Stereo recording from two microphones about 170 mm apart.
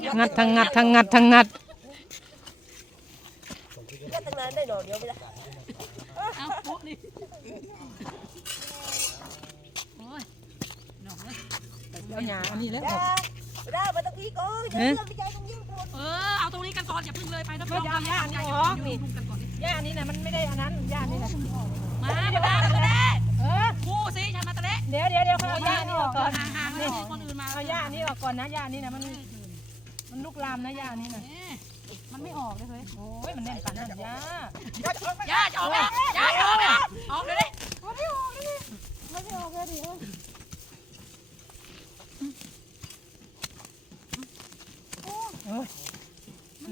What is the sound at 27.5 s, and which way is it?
Speech, 10° left (ahead or behind).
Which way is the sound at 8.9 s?
15° left (ahead or behind).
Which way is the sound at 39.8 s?
Centre (ahead or behind).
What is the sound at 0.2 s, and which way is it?
Speech, 5° right (ahead or behind).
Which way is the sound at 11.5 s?
25° left (ahead or behind).